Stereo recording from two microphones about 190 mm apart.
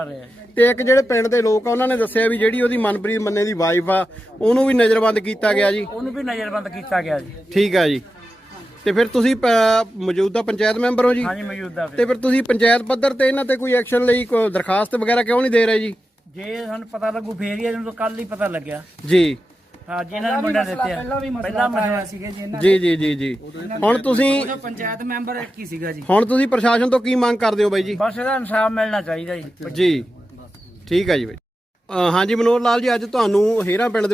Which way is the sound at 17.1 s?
Centre (ahead or behind).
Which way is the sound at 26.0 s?
5° left (ahead or behind).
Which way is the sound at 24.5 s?
45° right (ahead or behind).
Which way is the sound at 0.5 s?
10° left (ahead or behind).